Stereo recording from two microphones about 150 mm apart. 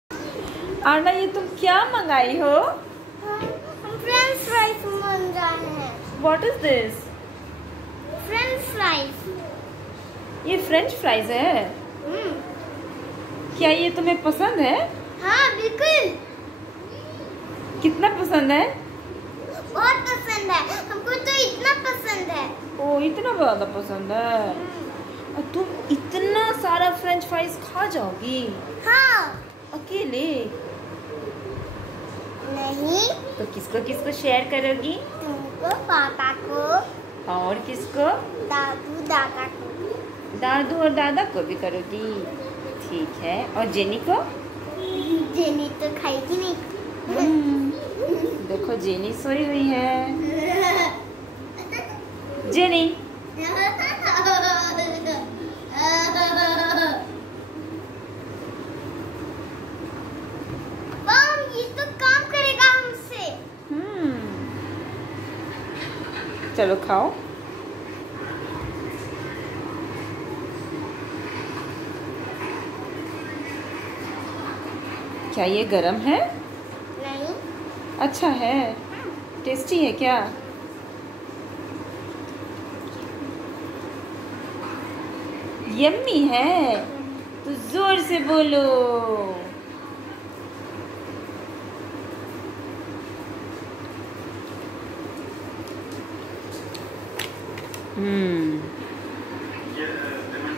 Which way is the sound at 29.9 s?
5° left (ahead or behind).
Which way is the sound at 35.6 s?
20° right (ahead or behind).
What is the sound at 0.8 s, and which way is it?
A child's voice, centre (ahead or behind).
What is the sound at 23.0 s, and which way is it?
A woman's voice, 5° right (ahead or behind).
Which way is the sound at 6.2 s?
15° left (ahead or behind).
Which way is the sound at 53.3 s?
90° right.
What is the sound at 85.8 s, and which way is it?
A woman's voice, centre (ahead or behind).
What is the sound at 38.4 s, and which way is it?
A child's voice, 15° right (ahead or behind).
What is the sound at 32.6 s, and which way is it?
A child's voice, 20° right (ahead or behind).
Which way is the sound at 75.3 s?
5° right (ahead or behind).